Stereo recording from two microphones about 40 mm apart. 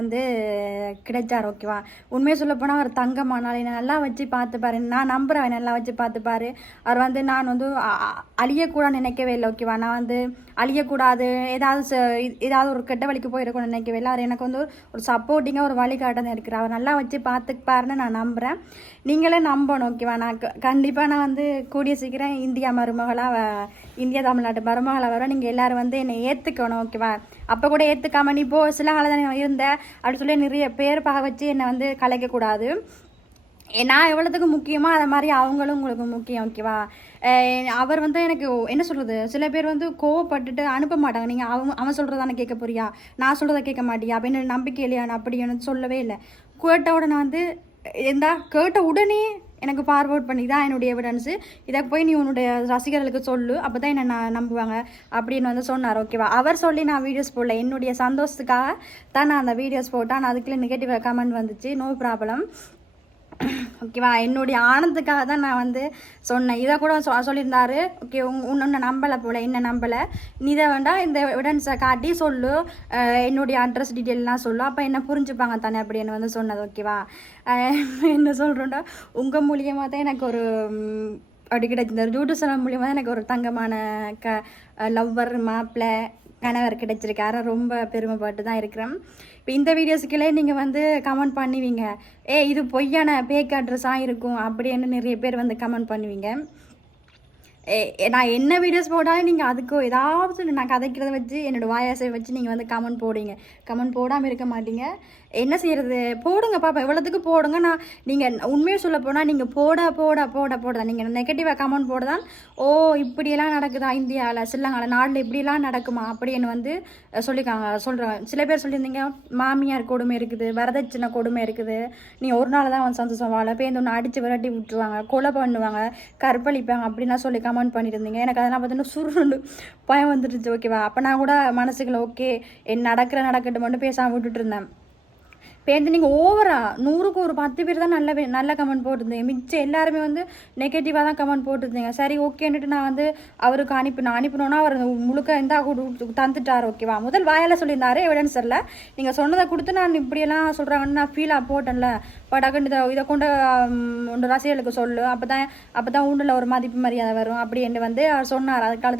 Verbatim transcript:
வந்து கிடைச்சார். ஓகேவா, உண்மையை சொல்ல போனால் அவர் தங்கமானாலே நல்லா வச்சு பார்த்துப்பாரு. நான் நம்புகிறேன், நல்லா வச்சு பார்த்துப்பாரு. அவர் வந்து நான் வந்து அழியக்கூடாது நினைக்கவே இல்லை. ஓகேவா, நான் வந்து அழியக்கூடாது, ஏதாவது ஏதாவது ஒரு கெட்ட வழிக்கு போயிருக்கணும்னு நினைக்கவே இல்லை. அவர் எனக்கு வந்து ஒரு சப்போர்ட்டிங்காக ஒரு வழிகாட்டதான் இருக்கிறார். அவர் நல்லா வச்சு பார்த்துப்பாருன்னு நான் நம்புகிறேன். நீங்களே நம்பணும். ஓகேவா, நான் கண்டிப்பாக நான் வந்து கூடிய சீக்கிரம் இந்தியா மருமகளாக இந்தியா தமிழ்நாட்டு மருமகளாக வரும். நீங்கள் எல்லோரும் வந்து என்னை ஏற்றுக்கணும். ஓகேவா, அப்போ கூட ஏற்றுக்காம நீ போ சில காலம் தானே இருந்தேன் அப்படி சொல்லி நிறைய பேர் பார்க்க வச்சு என்னை வந்து கலைக்கக்கூடாது. நான் எவ்வளோத்துக்கு முக்கியமாக அதை மாதிரி அவங்களும் உங்களுக்கு முக்கியம். ஓகேவா, அவர் வந்து எனக்கு என்ன சொல்கிறது, சில பேர் வந்து கோவப்பட்டுட்டு அனுப்ப மாட்டாங்க. நீங்கள் அவங்க அவன் சொல்கிறதானே கேட்க போறியா, நான் சொல்கிறத கேட்க மாட்டியா அப்படின்னு நம்பிக்கை இல்லையா அப்படின்னு சொல்லவே இல்லை. கேட்ட உடனே வந்து எந்தா கேட்ட உடனே எனக்கு ஃபார்வர்ட் பண்ணி தான் என்னுடைய எவிடன்ஸு, இதை போய் நீ உன்னுடைய ரசிகர்களுக்கு சொல்லு, அப்போ தான் என்னை நான் நம்புவாங்க அப்படின்னு வந்து சொன்னார். ஓகேவா, அவர் சொல்லி நான் வீடியோஸ் போடல, என்னுடைய சந்தோஷத்துக்காக தான் நான் அந்த வீடியோஸ் போட்டேன். நான் அதுக்குள்ளே நெகட்டிவ் கமெண்ட் வந்துச்சு, நோ ப்ராப்ளம். ஓகேவா, என்னுடைய ஆனந்துக்காக தான் நான் வந்து சொன்னேன். இதை கூட சொ சொல்லியிருந்தாரு. ஓகே, உங் உன்னை நம்பலை போல், என்ன நம்பலை, நீ இதை வேண்டாம் இந்த எவிடன்ஸை காட்டி சொல்லு, என்னுடைய அட்ரஸ் டீட்டெயிலாம் சொல்லு, அப்போ என்ன புரிஞ்சுப்பாங்க தானே அப்படின்னு வந்து சொன்னது. ஓகேவா, என்ன சொல்கிறோன்னா உங்கள் மூலியமாக தான் எனக்கு ஒரு அப்படி கிடைச்சிருந்தார். யூடியூப் சேனல் மூலியமாக தான் எனக்கு ஒரு தங்கமான க லவ்வர் மாப்பிள்ளை கணவர் கிடைச்சிருக்காரு. ரொம்ப பெருமைப்பட்டு தான் இருக்கிறேன். இப்போ இந்த வீடியோஸுக்குள்ளே நீங்கள் வந்து கமெண்ட் பண்ணுவீங்க, ஏ இது பொய்யான பேக் அட்ரஸாக இருக்கும் அப்படின்னு நிறைய பேர் வந்து கமெண்ட் பண்ணுவீங்க. நான் என்ன வீடியோஸ் போட்டாலும் நீங்கள் அதுக்கு ஏதாவது நான் கதைக்கிறத வச்சு என்னோடய வாயாசை வச்சு நீங்கள் வந்து கமெண்ட் போடுவீங்க. கமெண்ட் போடாமல் இருக்க மாட்டீங்க. என்ன செய்கிறது, போடுங்க பாப்பா, எவ்வளோத்துக்கு போடுங்க. நான் நீங்கள் உண்மையை சொல்ல போனால் நீங்கள் போட போட போட போட நீங்கள் நெகட்டிவாக கமெண்ட் போட தான், ஓ இப்படியெல்லாம் நடக்குதா இந்தியாவில், சில்லங்கால நாட்டில் இப்படியெல்லாம் நடக்குமா அப்படின்னு வந்து சொல்லிக்காங்க சொல்கிறாங்க. சில பேர் சொல்லியிருந்தீங்க மாமியார் கொடுமை இருக்குது, வரதட்சணை கொடுமை இருக்குது, நீ ஒரு நாள் தான் வந்து சந்தோஷம் வாழ, பேருந்து ஒன்று அடித்து விரட்டி விட்டுருவாங்க, கொலை பண்ணுவாங்க, கற்பழிப்பாங்க அப்படின்லாம் சொல்லி கமெண்ட் பண்ணியிருந்தீங்க. எனக்கு அதெல்லாம் பார்த்தீங்கன்னா சுருண்டு பயம் வந்துடுச்சு. ஓகேவா, அப்போ நான் கூட மனசுக்குள்ள ஓகே என் நடக்கிற நடக்கட்டு மட்டும் பேசாமல் விட்டுட்டு இருந்தேன். பேருந்து நீங்கள் ஓவரா நூறுக்கு ஒரு பத்து பேர் தான் நல்ல நல்ல கமெண்ட் போட்டிருந்தீங்க, மிச்சம் எல்லாருமே வந்து நெகட்டிவாக தான் கமெண்ட் போட்டிருந்தீங்க. சரி ஓகேன்னுட்டு நான் வந்து அவருக்கு அனுப்பினேன். அனுப்பினோன்னா அவர் முழுக்க எந்த தந்துட்டார். ஓகேவா, முதல் வாயால் சொல்லியிருந்தாரு எவிடன்ஸ் இல்லை, நீங்கள் சொன்னதை கொடுத்து நான் இப்படியெல்லாம் சொல்கிறாங்கன்னு நான் ஃபீலாக போட்டேன்ல, பட் அக்கண்டு இதை இதை கொண்டு ஒன்று ரசிகர்களுக்கு சொல்லு, அப்போ தான் அப்போ தான் உண்டில் ஒரு மதிப்பு மரியாதை வரும் அப்படின்னு வந்து அவர் சொன்னார். அதுக்காக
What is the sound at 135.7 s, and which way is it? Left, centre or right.
Speech, left.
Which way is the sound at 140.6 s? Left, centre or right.
Left.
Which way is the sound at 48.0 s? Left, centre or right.
Centre.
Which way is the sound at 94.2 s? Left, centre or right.
Left.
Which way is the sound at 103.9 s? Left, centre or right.
Centre.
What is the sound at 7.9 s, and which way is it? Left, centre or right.
A woman's voice, left.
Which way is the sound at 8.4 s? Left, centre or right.
Left.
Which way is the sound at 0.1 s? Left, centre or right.
Left.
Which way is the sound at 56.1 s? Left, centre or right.
Left.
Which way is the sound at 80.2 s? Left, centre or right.
Left.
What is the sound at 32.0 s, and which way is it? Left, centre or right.
A woman's voice, left.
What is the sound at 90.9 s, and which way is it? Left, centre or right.
A woman's voice, left.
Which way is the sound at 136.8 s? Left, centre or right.
Left.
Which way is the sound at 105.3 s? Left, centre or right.
Left.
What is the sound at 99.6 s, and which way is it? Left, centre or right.
A woman's voice, left.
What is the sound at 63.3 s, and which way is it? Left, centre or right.
A woman's voice, left.